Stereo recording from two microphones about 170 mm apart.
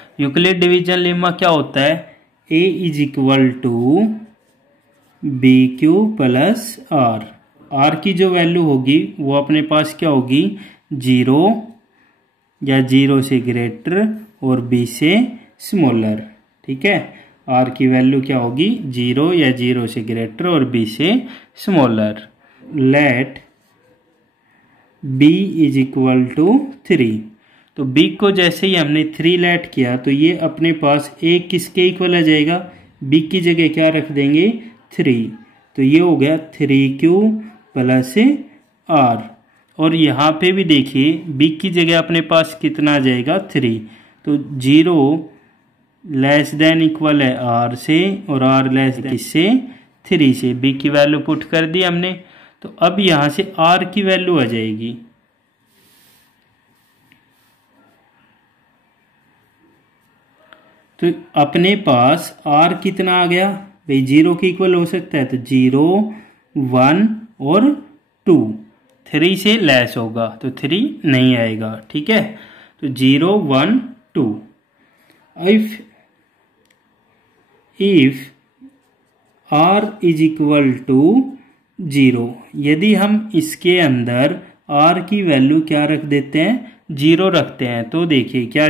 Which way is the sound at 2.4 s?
60° right (ahead or behind).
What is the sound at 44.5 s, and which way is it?
Speech, 45° right (ahead or behind).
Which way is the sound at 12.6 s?
45° right (ahead or behind).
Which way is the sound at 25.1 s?
55° right (ahead or behind).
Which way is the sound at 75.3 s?
60° right (ahead or behind).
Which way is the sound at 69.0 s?
40° right (ahead or behind).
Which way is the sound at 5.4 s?
55° right (ahead or behind).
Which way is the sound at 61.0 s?
50° right (ahead or behind).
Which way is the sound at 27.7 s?
40° right (ahead or behind).